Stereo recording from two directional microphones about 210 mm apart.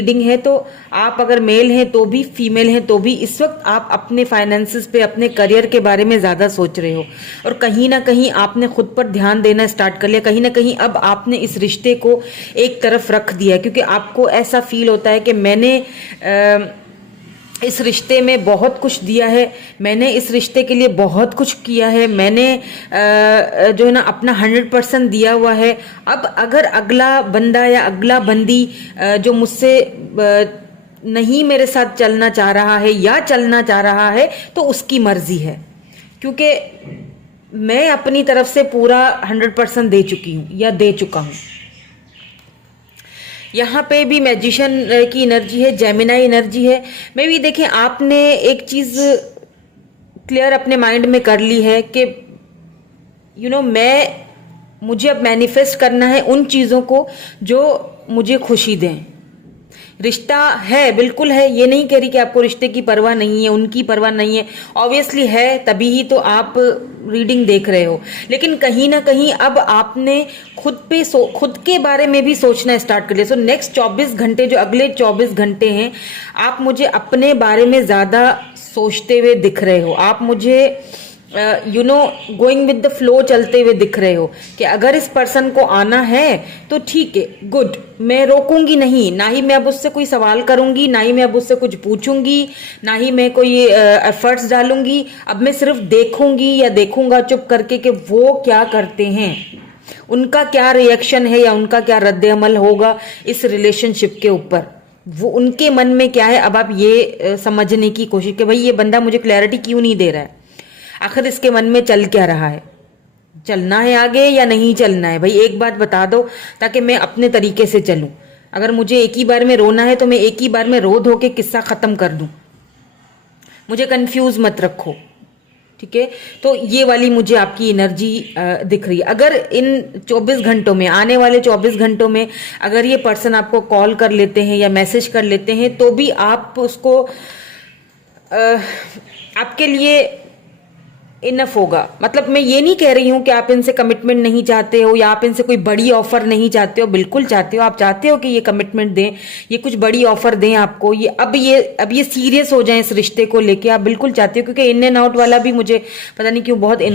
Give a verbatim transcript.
Reading है तो आप अगर मेल हैं तो भी, फीमेल हैं तो भी, इस वक्त आप अपने फाइनेंसेस पे, अपने करियर के बारे में ज्यादा सोच रहे हो और कहीं ना कहीं आपने खुद पर ध्यान देना स्टार्ट कर लिया। कहीं ना कहीं अब आपने इस रिश्ते को एक तरफ रख दिया क्योंकि आपको ऐसा फील होता है कि मैंने आ, इस रिश्ते में बहुत कुछ दिया है, मैंने इस रिश्ते के लिए बहुत कुछ किया है, मैंने आ, जो है ना अपना हंड्रेड परसेंट दिया हुआ है। अब अगर अगला बंदा या अगला बंदी आ, जो मुझसे नहीं मेरे साथ चलना चाह रहा है या चलना चाह रहा है तो उसकी मर्जी है, क्योंकि मैं अपनी तरफ से पूरा हंड्रेड परसेंट दे चुकी हूँ या दे चुका हूँ। यहाँ पे भी मैजिशियन की एनर्जी है, जेमिनाई एनर्जी है। मैं भी देखें, आपने एक चीज क्लियर अपने माइंड में कर ली है कि यू नो मैं मुझे अब मैनिफेस्ट करना है उन चीजों को जो मुझे खुशी दें। रिश्ता है, बिल्कुल है, ये नहीं कह रही कि आपको रिश्ते की परवाह नहीं है, उनकी परवाह नहीं है, ऑब्वियसली है, तभी ही तो आप रीडिंग देख रहे हो। लेकिन कहीं ना कहीं अब आपने खुद पे खुद के बारे में भी सोचना स्टार्ट कर लिया। सो नेक्स्ट चौबीस घंटे, जो अगले चौबीस घंटे हैं, आप मुझे अपने बारे में ज्यादा सोचते हुए दिख रहे हो। आप मुझे you know going with the flow चलते हुए दिख रहे हो कि अगर इस पर्सन को आना है तो ठीक है, गुड, मैं रोकूंगी नहीं, ना ही मैं अब उससे कोई सवाल करूंगी, ना ही मैं अब उससे कुछ पूछूंगी, ना ही मैं कोई एफर्ट्स डालूंगी। अब मैं सिर्फ देखूंगी या देखूंगा चुप करके कि वो क्या करते हैं, उनका क्या रिएक्शन है या उनका क्या रद्द अमल होगा इस रिलेशनशिप के ऊपर, वो उनके मन में क्या है। अब आप ये समझने की कोशिश कि भाई ये बंदा मुझे क्लैरिटी क्यों नहीं दे रहा है, आखिर इसके मन में चल क्या रहा है, चलना है आगे या नहीं चलना है। भाई एक बात बता दो ताकि मैं अपने तरीके से चलूं। अगर मुझे एक ही बार में रोना है तो मैं एक ही बार में रो धो के किस्सा खत्म कर दूं, मुझे कंफ्यूज मत रखो, ठीक है। तो ये वाली मुझे आपकी एनर्जी दिख रही है। अगर इन चौबीस घंटों में, आने वाले चौबीस घंटों में अगर ये पर्सन आपको कॉल कर लेते हैं या मैसेज कर लेते हैं तो भी आप उसको आ, आपके लिए इनफ होगा। मतलब मैं ये नहीं कह रही हूं कि आप इनसे कमिटमेंट नहीं चाहते हो या आप इनसे कोई बड़ी ऑफर नहीं चाहते हो, बिल्कुल चाहते हो। आप चाहते हो कि ये कमिटमेंट दें, ये कुछ बड़ी ऑफर दें आपको, ये अब ये अब ये सीरियस हो जाए इस रिश्ते को लेके, आप बिल्कुल चाहते हो, क्योंकि इन एंड आउट वाला भी मुझे पता नहीं क्यों बहुत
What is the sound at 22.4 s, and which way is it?
Speech, 45° left (ahead or behind).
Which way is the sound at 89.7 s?
40° left (ahead or behind).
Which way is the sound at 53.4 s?
40° left (ahead or behind).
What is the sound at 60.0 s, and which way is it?
Speech, 45° left (ahead or behind).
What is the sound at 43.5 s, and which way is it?
Speech, 45° left (ahead or behind).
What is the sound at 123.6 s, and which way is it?
A man's voice, 40° left (ahead or behind).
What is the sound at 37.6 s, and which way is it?
A woman's voice, 45° left (ahead or behind).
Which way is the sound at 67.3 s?
45° left (ahead or behind).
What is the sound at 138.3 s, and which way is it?
A woman's voice, 45° left (ahead or behind).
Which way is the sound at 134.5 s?
45° left (ahead or behind).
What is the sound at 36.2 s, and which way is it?
Speech, 40° left (ahead or behind).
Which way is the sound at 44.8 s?
45° left (ahead or behind).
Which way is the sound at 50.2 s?
45° left (ahead or behind).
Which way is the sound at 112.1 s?
45° left (ahead or behind).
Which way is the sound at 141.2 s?
45° left (ahead or behind).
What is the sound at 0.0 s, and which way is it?
Speech, 45° left (ahead or behind).